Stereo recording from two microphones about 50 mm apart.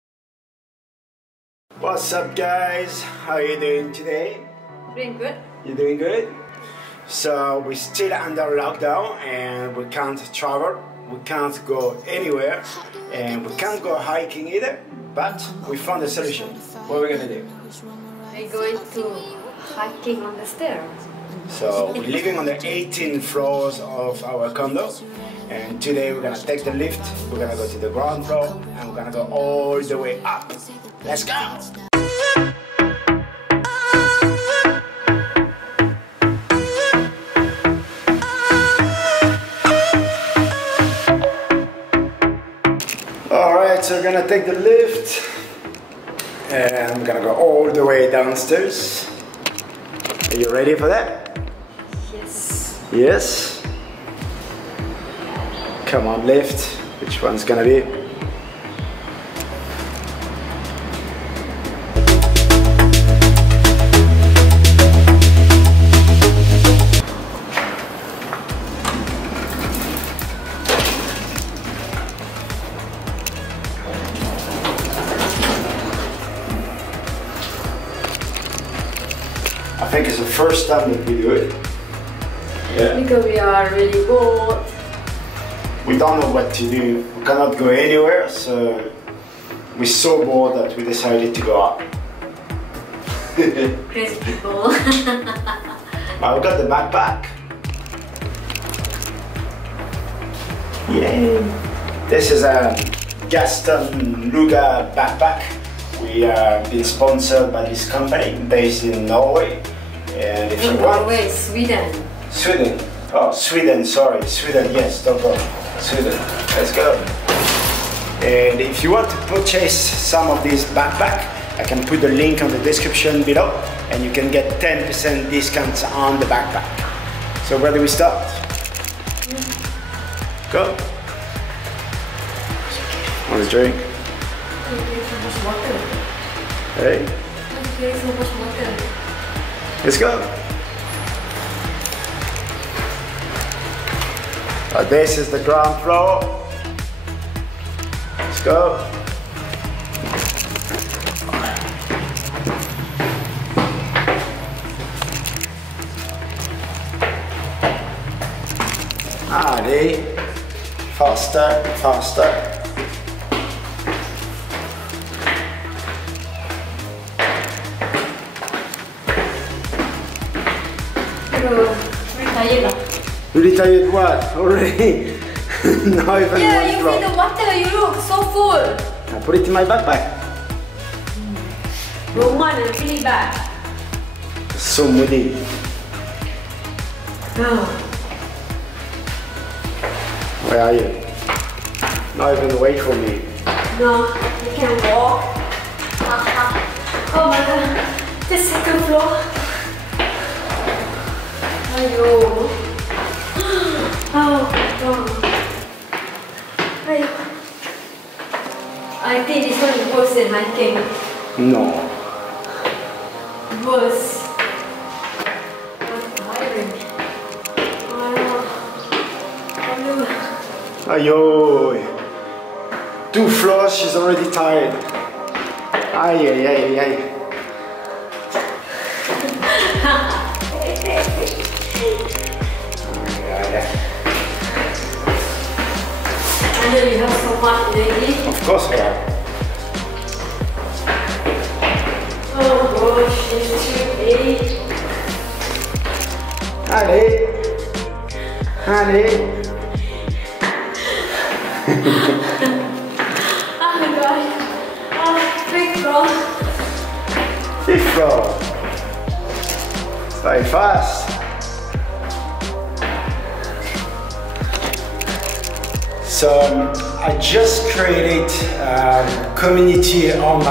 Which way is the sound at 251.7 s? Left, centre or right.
Centre.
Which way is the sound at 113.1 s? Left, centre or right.
Centre.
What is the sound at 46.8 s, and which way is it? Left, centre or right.
Speech, left.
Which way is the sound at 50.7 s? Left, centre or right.
Centre.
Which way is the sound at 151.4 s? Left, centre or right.
Left.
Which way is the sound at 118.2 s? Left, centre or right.
Centre.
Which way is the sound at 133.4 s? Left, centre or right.
Centre.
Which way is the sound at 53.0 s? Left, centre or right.
Centre.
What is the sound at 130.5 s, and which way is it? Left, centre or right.
Speech, centre.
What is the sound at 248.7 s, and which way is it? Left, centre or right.
Music, centre.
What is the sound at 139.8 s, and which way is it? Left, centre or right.
Speech, centre.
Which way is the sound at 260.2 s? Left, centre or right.
Centre.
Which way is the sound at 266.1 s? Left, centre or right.
Centre.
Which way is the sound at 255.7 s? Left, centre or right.
Centre.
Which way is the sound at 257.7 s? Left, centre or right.
Centre.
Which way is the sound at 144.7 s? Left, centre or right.
Centre.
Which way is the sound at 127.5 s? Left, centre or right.
Centre.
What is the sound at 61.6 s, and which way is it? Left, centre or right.
Music, centre.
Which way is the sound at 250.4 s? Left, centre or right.
Centre.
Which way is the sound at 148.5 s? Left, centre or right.
Centre.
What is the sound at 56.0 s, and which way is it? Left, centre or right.
Speech, centre.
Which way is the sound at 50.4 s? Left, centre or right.
Left.